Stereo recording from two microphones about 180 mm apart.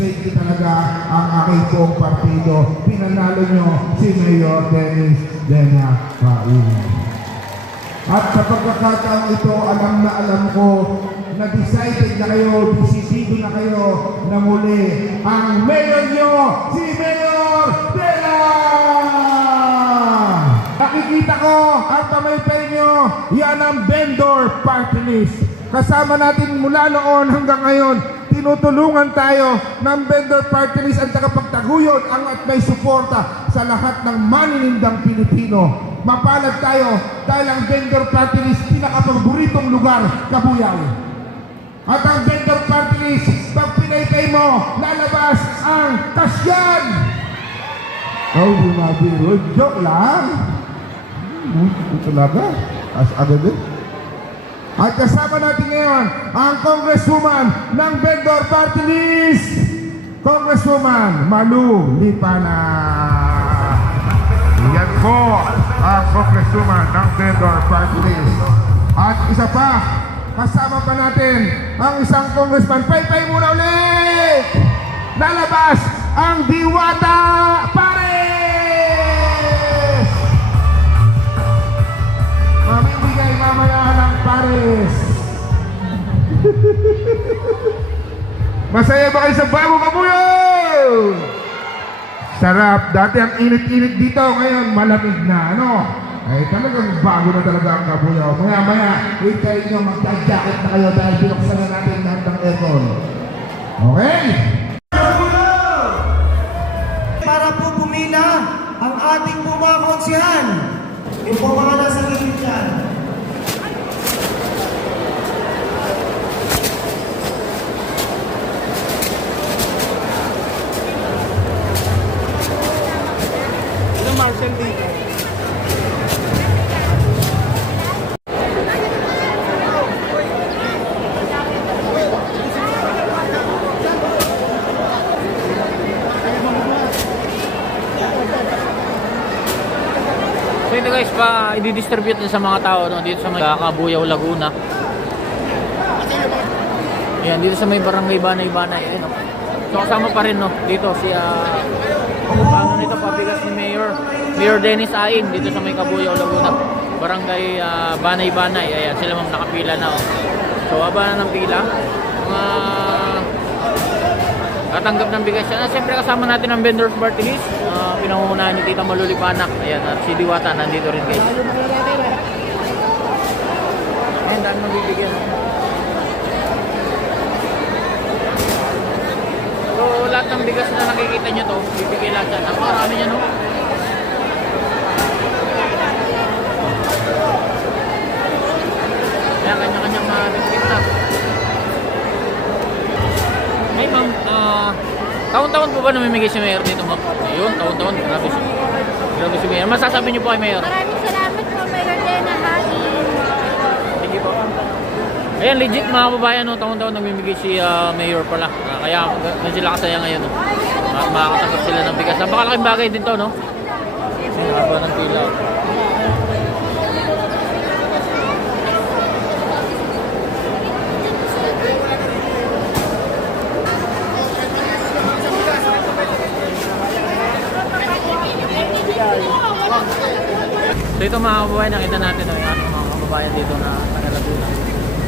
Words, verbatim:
Thank you talaga ang aking pong partido. Pinanalo nyo si Mayor Dennis Dena Pauna. At sa pagkakataong ito, alam na alam ko na decided na kayo, desisido na kayo na muli ang mayor nyo, si Mayor Dela! Nakikita ko ang tamaypay nyo, yan ang vendor party list. Kasama natin mula noon hanggang ngayon, tinutulungan tayo ng vendor party list ang tagapagtaguyod ang at may suporta sa lahat ng maninindang Pilipino. Mapalad tayo dahil ang vendor party list pinakapaboritong lugar, Kabuyao. At ang vendor party list, pag pinaypay mo, lalabas ang kasyan! Oh, bumabiro. Joke lang. Hmm, talaga. As agad eh. At kasama natin ngayon ang Congresswoman ng vendor party list, Congresswoman Malu Lipana. Yan po ang Congresswoman ng vendor party list. At isa pa, kasama pa natin ang isang congressman. Paypay muna ulit! Lalabas ang Diwata Pares! Mamimigay mamaya ng Pares. Masaya ba kayo sa bagong Kabuyao? Sarap. Dati ang init-init dito, ngayon malamig na, ano? Ay talagang bago na talaga ang Kabuyao. Maya-maya, hintay nyo, mag-jacket na kayo dahil binuksan na natin lahat ng aircon. Okay? Kabuyao! Para po pumila ang ating po mga konsihan. Yung po mga nasa gilid dyan. Ito Marcel dito. So ito guys, pa i-distribute na sa mga tao no, dito sa may Kabuyao, Laguna. Ayan, dito sa may barangay Banay-Banay. Ayan, no. So kasama pa rin no, dito si uh, ano nito, pabigas ni Mayor Mayor Dennis Ain dito sa may Kabuyao, Laguna. Barangay uh, Banay-Banay. Ayan, sila ma'am nakapila na. Oh. So haba na ng pila. Mga katanggap ng bigas yan. Siyempre kasama natin ang vendors party list. Uh, pinangungunahan ni Tita Malu Lipana. Ayan, at si Diwata nandito rin guys. Ayan, daan mabibigyan. So lahat ng bigas na nakikita nyo to, bibigay lahat yan. Ako, marami nyo no? Ayan, kanya-kanyang uh, na. Ay ma'am, uh, taon-taon po ba namimigay si Mayor dito ma'am? Ayun, taon-taon, grabe si, grabe si Mayor. Masasabi niyo po kay Mayor? Maraming salamat po, Mayor Dena Hain. Sige po. Ayan, legit mga kababayan, no? Taon-taon namimigay si uh, Mayor pala. Uh, kaya medyo lakas saya ngayon. No? Uh, makakatanggap sila ng bigas. Napakalaking bagay din to, no? Kasi haba ng pila. So ito mga kababayan, nakita natin ang ating mga kababayan dito na taga Laguna.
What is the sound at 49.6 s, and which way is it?
A man's voice, 35° right (ahead or behind).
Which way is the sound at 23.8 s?
30° right (ahead or behind).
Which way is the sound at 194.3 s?
30° right (ahead or behind).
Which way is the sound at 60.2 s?
35° right (ahead or behind).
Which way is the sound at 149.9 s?
10° left (ahead or behind).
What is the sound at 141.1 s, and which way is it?
Speech, 5° left (ahead or behind).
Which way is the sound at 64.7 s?
10° right (ahead or behind).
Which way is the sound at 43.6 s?
35° right (ahead or behind).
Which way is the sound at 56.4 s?
35° right (ahead or behind).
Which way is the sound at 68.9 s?
25° right (ahead or behind).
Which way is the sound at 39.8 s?
35° right (ahead or behind).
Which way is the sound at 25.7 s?
25° right (ahead or behind).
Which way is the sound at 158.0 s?
5° left (ahead or behind).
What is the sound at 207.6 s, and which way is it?
Speech, 10° right (ahead or behind).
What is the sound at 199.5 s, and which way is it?
Speech, 5° right (ahead or behind).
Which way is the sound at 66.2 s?
10° right (ahead or behind).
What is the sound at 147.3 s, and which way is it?
Speech, 15° left (ahead or behind).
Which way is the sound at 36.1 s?
35° right (ahead or behind).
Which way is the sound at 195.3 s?
Centre (ahead or behind).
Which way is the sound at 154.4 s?
5° left (ahead or behind).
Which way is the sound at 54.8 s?
35° right (ahead or behind).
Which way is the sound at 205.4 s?
10° right (ahead or behind).